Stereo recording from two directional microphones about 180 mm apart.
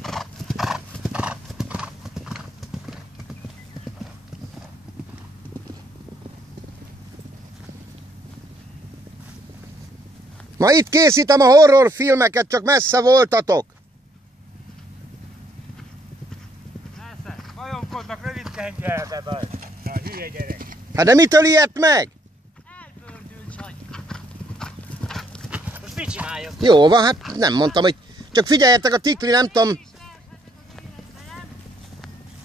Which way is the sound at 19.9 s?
55° right (ahead or behind).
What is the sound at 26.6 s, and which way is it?
Speech, 25° right (ahead or behind).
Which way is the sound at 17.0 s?
Centre (ahead or behind).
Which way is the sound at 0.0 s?
Centre (ahead or behind).